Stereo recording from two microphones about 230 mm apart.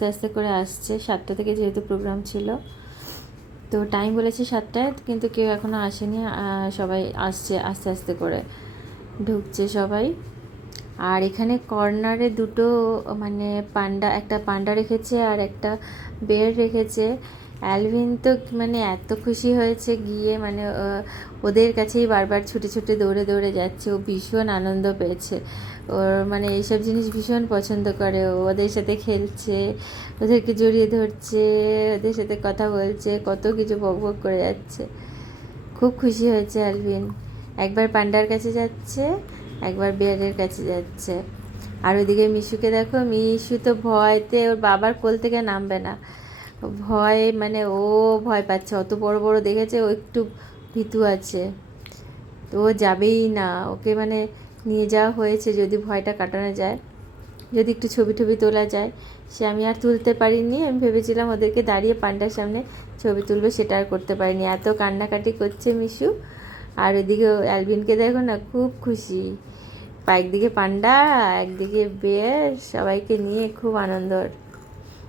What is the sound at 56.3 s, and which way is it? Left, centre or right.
A woman's voice, centre.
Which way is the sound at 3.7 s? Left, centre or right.
Centre.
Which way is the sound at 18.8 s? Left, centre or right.
Centre.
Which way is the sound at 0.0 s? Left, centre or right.
Centre.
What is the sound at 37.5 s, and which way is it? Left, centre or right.
A woman's voice, centre.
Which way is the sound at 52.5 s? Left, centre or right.
Centre.